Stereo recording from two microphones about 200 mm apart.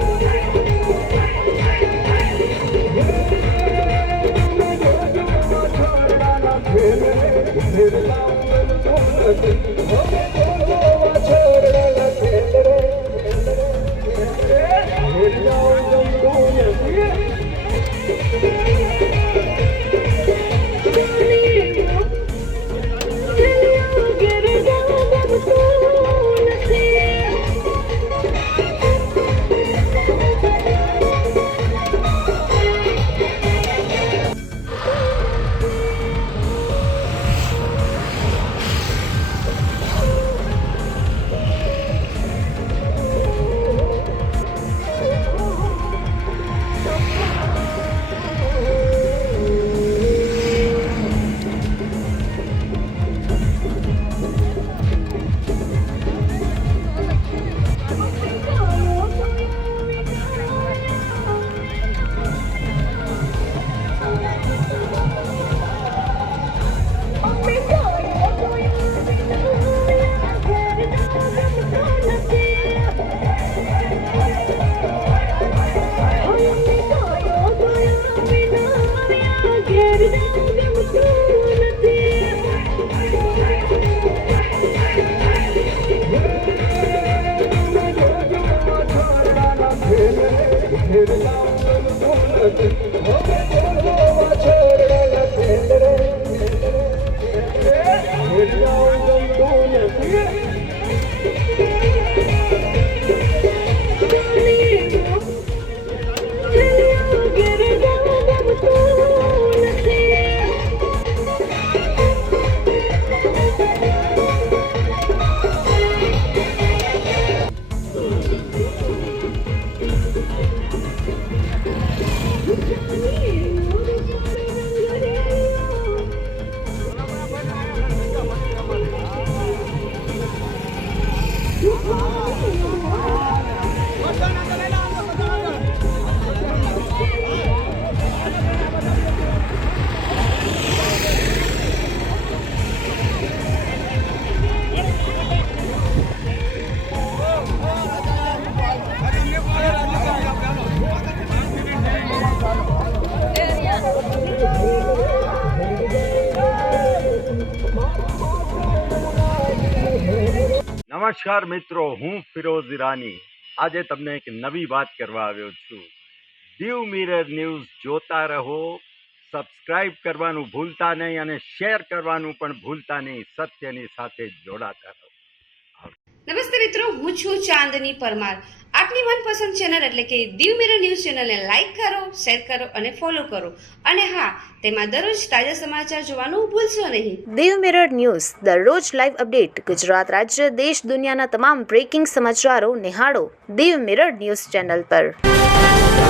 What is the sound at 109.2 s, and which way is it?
Music, 50° right (ahead or behind).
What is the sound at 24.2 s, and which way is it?
Music, 50° right (ahead or behind).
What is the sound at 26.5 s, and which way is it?
Music, 45° right (ahead or behind).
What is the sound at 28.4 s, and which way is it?
Music, 60° right (ahead or behind).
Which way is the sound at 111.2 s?
60° right (ahead or behind).